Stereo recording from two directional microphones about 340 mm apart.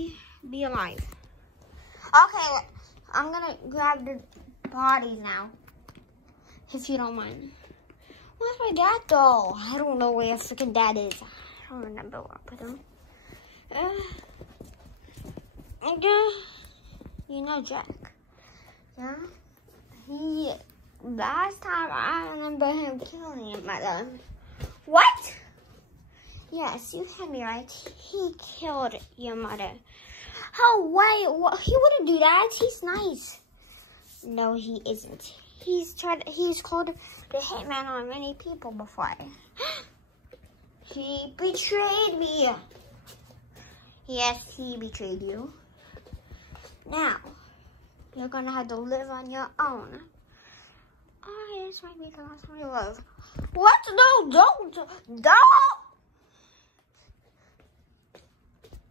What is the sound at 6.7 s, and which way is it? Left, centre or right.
Speech, centre.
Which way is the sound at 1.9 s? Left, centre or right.
Centre.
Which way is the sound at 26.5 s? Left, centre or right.
Centre.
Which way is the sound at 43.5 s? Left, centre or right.
Centre.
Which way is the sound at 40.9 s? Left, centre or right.
Centre.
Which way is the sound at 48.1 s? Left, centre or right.
Centre.